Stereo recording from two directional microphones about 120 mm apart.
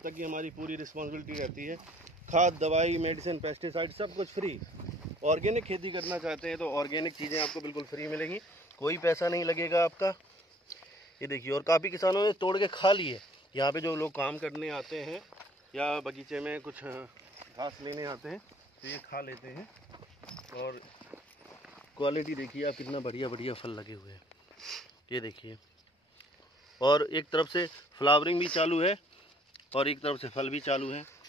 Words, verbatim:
तक की हमारी पूरी रिस्पॉन्सिबिलिटी रहती है। खाद, दवाई, मेडिसिन, पेस्टिसाइड सब कुछ फ्री। ऑर्गेनिक खेती करना चाहते हैं तो ऑर्गेनिक चीज़ें आपको बिल्कुल फ्री मिलेंगी, कोई पैसा नहीं लगेगा आपका। ये देखिए, और काफ़ी किसानों ने तोड़ के खा ली है। यहाँ पे जो लोग काम करने आते हैं या बगीचे में कुछ घास लेने आते हैं तो ये खा लेते हैं। और क्वालिटी देखिए आप, कितना बढ़िया बढ़िया फल लगे हुए हैं, ये देखिए। और एक तरफ से फ्लावरिंग भी चालू है और एक तरफ से फल भी चालू है।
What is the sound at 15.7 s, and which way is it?
Speech, 5° left (ahead or behind).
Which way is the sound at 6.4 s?
5° left (ahead or behind).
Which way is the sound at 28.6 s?
60° left (ahead or behind).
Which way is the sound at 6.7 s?
35° left (ahead or behind).